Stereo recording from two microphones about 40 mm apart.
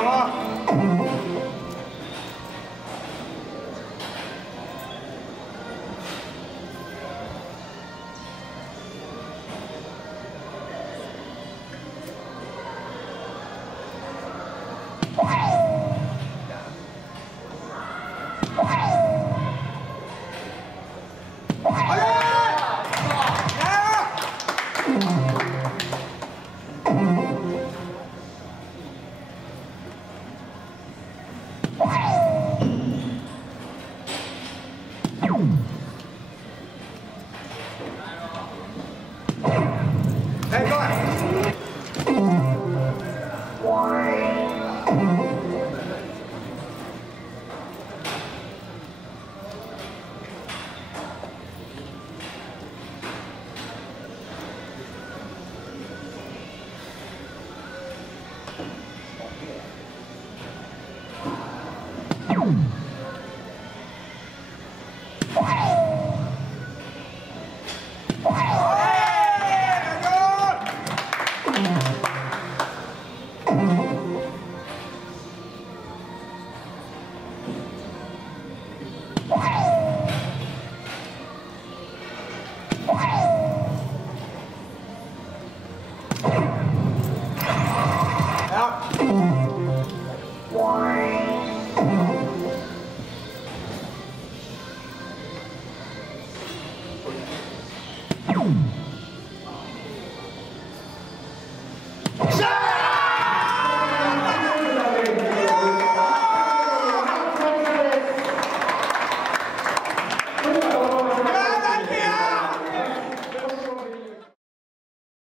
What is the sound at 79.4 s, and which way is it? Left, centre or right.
Music, right.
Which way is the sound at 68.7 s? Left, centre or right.
Centre.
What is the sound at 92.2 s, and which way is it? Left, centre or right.
Music, centre.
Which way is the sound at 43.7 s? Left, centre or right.
Centre.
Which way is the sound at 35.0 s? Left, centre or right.
Right.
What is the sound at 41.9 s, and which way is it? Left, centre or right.
Music, right.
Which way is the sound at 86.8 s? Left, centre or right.
Centre.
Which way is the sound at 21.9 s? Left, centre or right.
Centre.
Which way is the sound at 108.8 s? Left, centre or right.
Centre.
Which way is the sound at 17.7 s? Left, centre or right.
Centre.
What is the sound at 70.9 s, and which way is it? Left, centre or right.
Music, centre.